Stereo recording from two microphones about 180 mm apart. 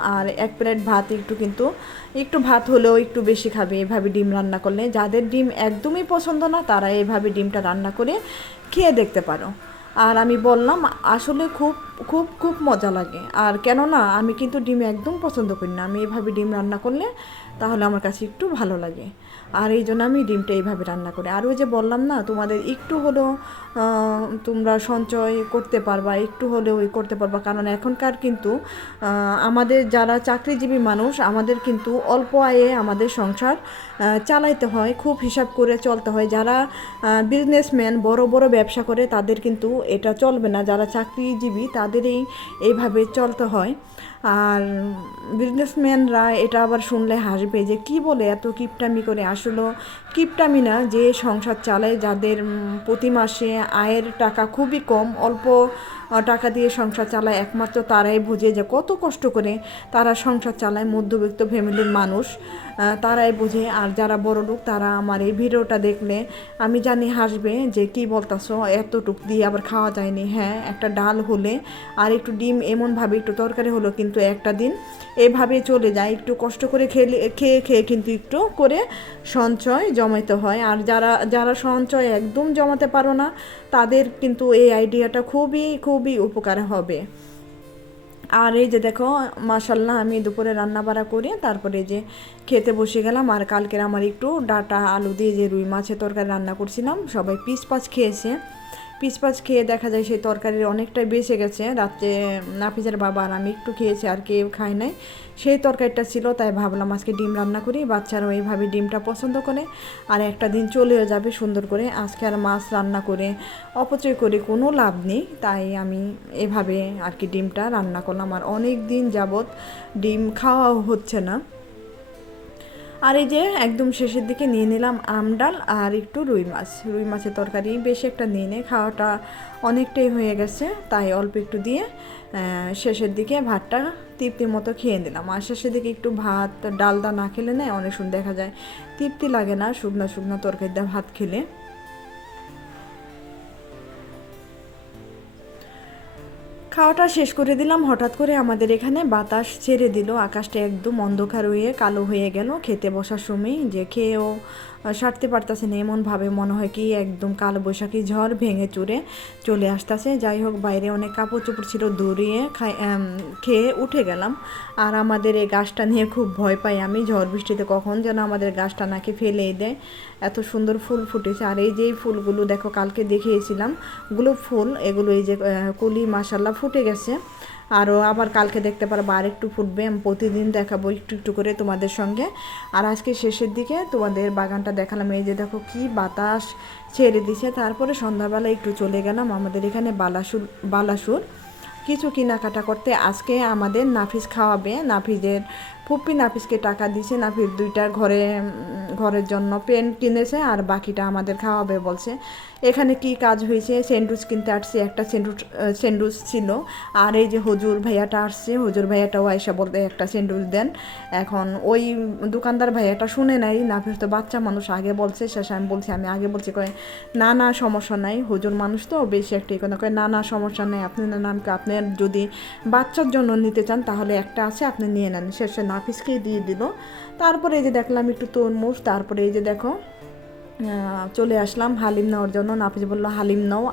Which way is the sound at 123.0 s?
30° left (ahead or behind).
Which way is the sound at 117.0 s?
30° left (ahead or behind).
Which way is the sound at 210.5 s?
25° left (ahead or behind).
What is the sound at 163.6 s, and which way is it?
Speech, 40° left (ahead or behind).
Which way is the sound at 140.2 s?
25° left (ahead or behind).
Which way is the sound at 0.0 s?
25° left (ahead or behind).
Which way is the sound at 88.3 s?
30° left (ahead or behind).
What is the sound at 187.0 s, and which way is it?
A woman's voice, 25° left (ahead or behind).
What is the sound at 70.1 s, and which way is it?
A woman's voice, 30° left (ahead or behind).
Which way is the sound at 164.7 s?
25° left (ahead or behind).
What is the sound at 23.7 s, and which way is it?
A woman's voice, 30° left (ahead or behind).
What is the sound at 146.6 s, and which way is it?
A woman's voice, 35° left (ahead or behind).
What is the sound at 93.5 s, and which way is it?
A woman's voice, 30° left (ahead or behind).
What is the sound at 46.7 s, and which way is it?
A woman's voice, 30° left (ahead or behind).